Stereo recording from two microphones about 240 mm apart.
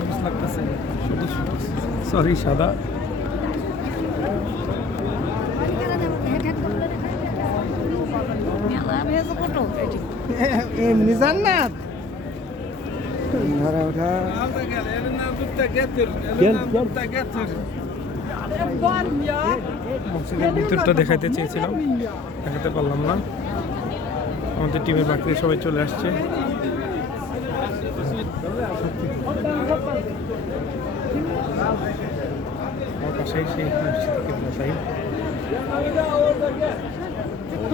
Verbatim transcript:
Sorry সাদা এমনি জান্নাত ধরা ওঠা মসজিদের ভিতরটা দেখাইতে চেয়েছিলাম, দেখাতে পারলাম না। আমাদের টিমের বাকি সবাই চলে আসছে। পাশেই সেই মসজিদ থেকে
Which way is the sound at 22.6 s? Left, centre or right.
Centre.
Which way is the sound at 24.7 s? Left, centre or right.
Left.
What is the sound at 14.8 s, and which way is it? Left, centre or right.
Speech, left.